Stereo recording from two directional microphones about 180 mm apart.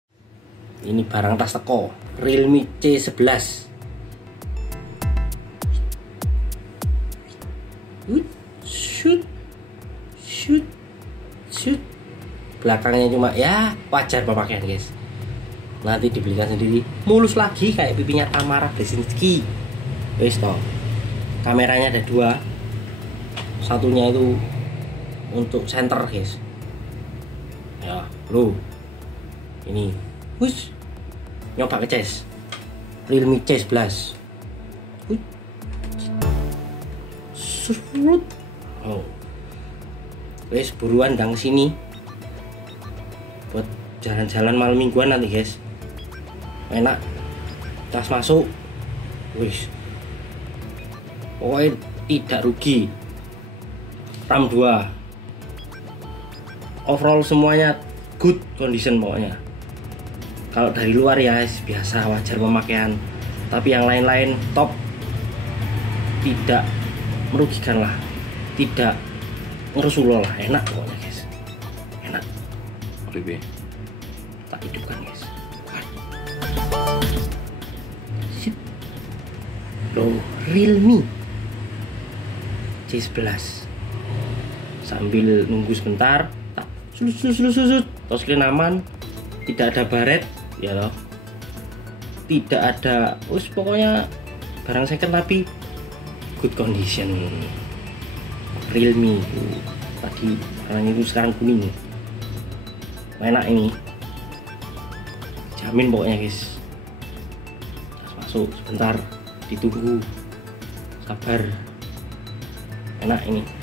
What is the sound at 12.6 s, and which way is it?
Speech, 25° right (ahead or behind).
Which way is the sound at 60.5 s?
50° right (ahead or behind).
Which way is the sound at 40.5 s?
35° right (ahead or behind).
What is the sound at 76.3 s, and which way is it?
Music, centre (ahead or behind).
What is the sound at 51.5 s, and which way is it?
Speech, 40° right (ahead or behind).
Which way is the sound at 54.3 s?
45° right (ahead or behind).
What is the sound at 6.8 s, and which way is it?
Music, centre (ahead or behind).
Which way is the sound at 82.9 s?
50° right (ahead or behind).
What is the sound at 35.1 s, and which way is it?
A man's voice, 30° right (ahead or behind).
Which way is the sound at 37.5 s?
45° right (ahead or behind).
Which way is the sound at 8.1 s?
30° right (ahead or behind).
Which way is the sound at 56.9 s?
50° right (ahead or behind).